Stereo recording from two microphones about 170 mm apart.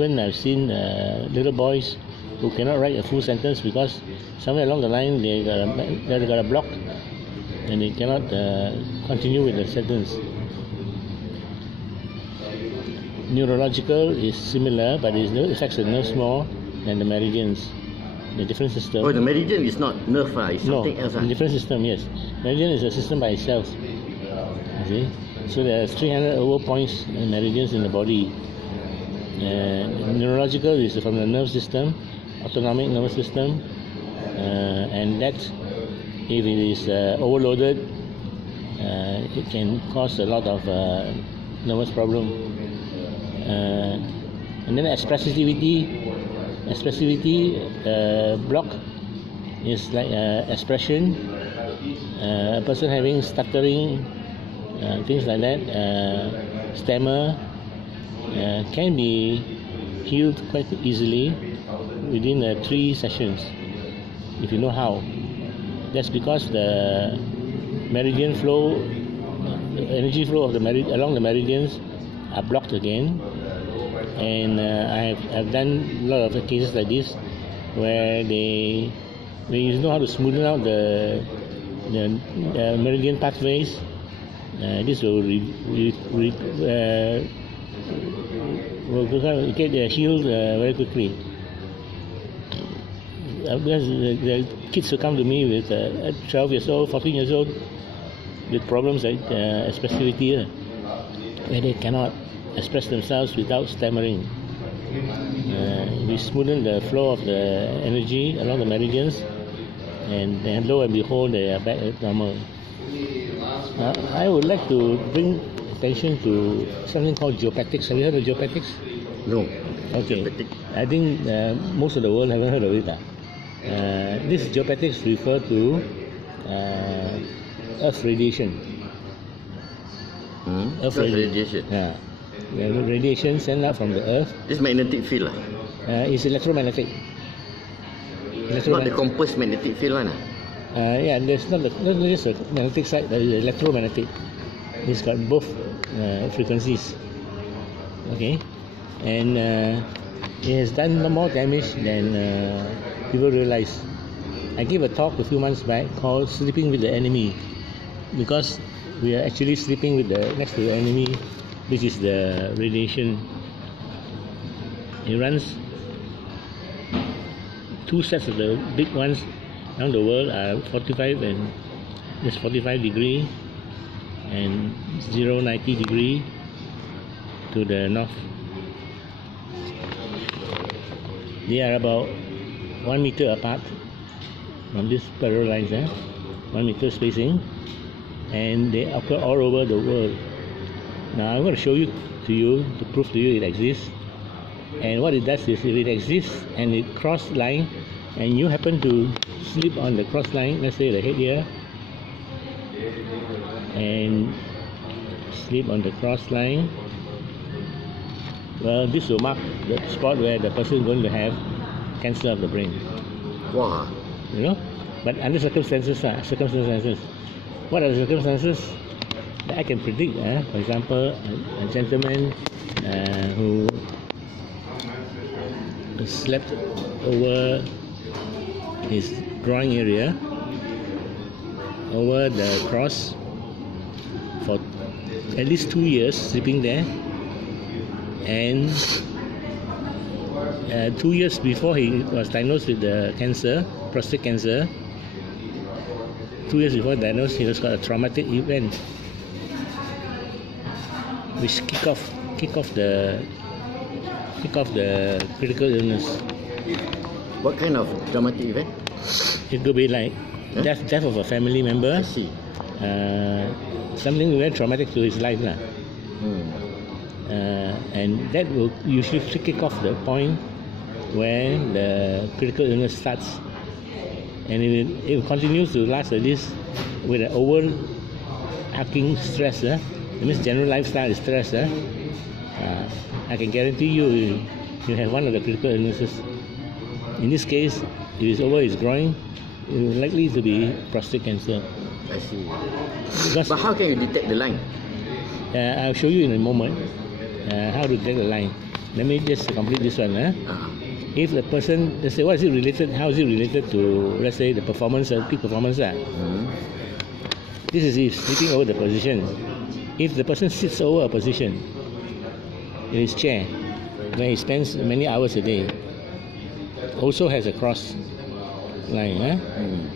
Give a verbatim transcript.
I've seen uh, little boys who cannot write a full sentence because somewhere along the line they got a, they got a block and they cannot uh, continue with the sentence. Neurological is similar, but it affects the nerves more than the meridians. The different system. Oh, the meridian is not nerve, uh, it's something no, else. No, uh. different system, yes. Meridian is a system by itself. You see? So there are three hundred over points and meridians in the body. Uh, neurological is from the nerve system, autonomic nervous system, uh, and that, if it is uh, overloaded, uh, it can cause a lot of uh, nervous problem. Uh, and then expressivity, expressivity uh, block is like uh, expression. Uh, a person having stuttering, uh, things like that, uh, stammer. Uh, can be healed quite easily within uh, three sessions if you know how. That's because the meridian flow, the energy flow of the merid along the meridians are blocked again, and uh, I have I've done a lot of cases like this where they when you know how to smoothen out the the, the meridian pathways, uh, this will re, re, re, uh, will get uh, healed uh, very quickly. Uh, because the, the kids will come to me with uh, twelve years old, fourteen years old, with problems like uh, expressivity, uh, where they cannot express themselves without stammering. Uh, we smoothen the flow of the energy along the meridians, and then lo and behold, they are back at normal. Uh, I would like to bring attention to something called geopathics. Have you heard of geopathics? No. Okay. Geopathic. I think uh, most of the world haven't heard of it. Uh. Uh, this geopathics refer to uh, Earth radiation. Hmm? Earth, Earth radi radiation. Yeah. The radiation sent out from the Earth. This magnetic field. Uh? Uh, it's electromagnetic. It's not the composed magnetic field one. Uh? Uh, yeah, there's not, the, not just a magnetic side, there is electromagnetic. It's got both uh, frequencies. Okay, and uh, it has done more damage than uh, people realize. I gave a talk a few months back called "Sleeping with the Enemy," because we are actually sleeping with the next to the enemy, which is the radiation. It runs two sets of the big ones around the world are forty-five and this forty-five degree and zero ninety degree to the north. They are about one meter apart from this parallel lines, eh? one meter spacing, and they occur all over the world. Now I'm going to show you to you to prove to you it exists. And what it does is, if it exists and it cross line, and you happen to slip on the cross line, let's say the head here, and slip on the cross line, well, this will mark the spot where the person is going to have cancer of the brain. Wow. You know? But under circumstances, uh, circumstances. What are the circumstances that I can predict? Uh, for example, a, a gentleman uh, who slept over his groin area, over the cross, for at least two years, sleeping there, and uh, two years before he was diagnosed with the cancer, prostate cancer, two years before diagnosed, he was got a traumatic event which kick off, kick off the, kick off the critical illness. What kind of traumatic event? It could be like huh? death, death of a family member. I see. Uh, something very traumatic to his life, lah. Hmm. Uh, and that will usually kick off the point where the critical illness starts, and if it, it continues to last at least with an overarching stress, eh? It means general lifestyle is stress. Eh? Uh, I can guarantee you, you, you have one of the critical illnesses. In this case, if it's over his groin, it is likely to be prostate cancer. I see. Because, but how can you detect the line? Uh, I'll show you in a moment uh, how to detect the line. Let me just complete this one. Eh? Uh-huh. If the person, let's say, what is it related? How is it related to, let's say, the performance, uh, peak performance? Uh? Mm-hmm. This is if sleeping over the position. If the person sits over a position in his chair, where he spends many hours a day, also has a cross line. Eh? Mm.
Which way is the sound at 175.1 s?
45° left (ahead or behind).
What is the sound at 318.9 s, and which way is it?
Speech, 40° left (ahead or behind).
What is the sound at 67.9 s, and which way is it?
Speech, 20° left (ahead or behind).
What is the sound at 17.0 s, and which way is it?
Speech, 20° left (ahead or behind).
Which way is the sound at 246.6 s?
55° left (ahead or behind).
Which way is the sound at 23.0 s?
20° left (ahead or behind).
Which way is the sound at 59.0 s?
90° right.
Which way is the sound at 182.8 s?
25° left (ahead or behind).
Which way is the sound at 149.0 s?
45° left (ahead or behind).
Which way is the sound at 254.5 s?
45° left (ahead or behind).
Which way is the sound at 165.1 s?
45° left (ahead or behind).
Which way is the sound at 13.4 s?
20° left (ahead or behind).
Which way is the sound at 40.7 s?
15° left (ahead or behind).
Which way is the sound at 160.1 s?
35° left (ahead or behind).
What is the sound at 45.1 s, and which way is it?
Speech, 20° left (ahead or behind).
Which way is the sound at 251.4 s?
55° left (ahead or behind).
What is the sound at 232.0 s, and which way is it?
Speech, 55° left (ahead or behind).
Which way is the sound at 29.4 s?
20° left (ahead or behind).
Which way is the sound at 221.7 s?
35° left (ahead or behind).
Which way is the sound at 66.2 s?
20° left (ahead or behind).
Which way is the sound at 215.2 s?
35° left (ahead or behind).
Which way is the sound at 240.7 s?
50° left (ahead or behind).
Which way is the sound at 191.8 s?
15° right (ahead or behind).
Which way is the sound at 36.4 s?
20° left (ahead or behind).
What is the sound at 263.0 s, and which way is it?
Speech, 35° left (ahead or behind).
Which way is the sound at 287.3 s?
40° left (ahead or behind).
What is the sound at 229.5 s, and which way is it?
Speech, 55° left (ahead or behind).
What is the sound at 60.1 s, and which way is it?
Speech, 20° left (ahead or behind).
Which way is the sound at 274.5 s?
45° left (ahead or behind).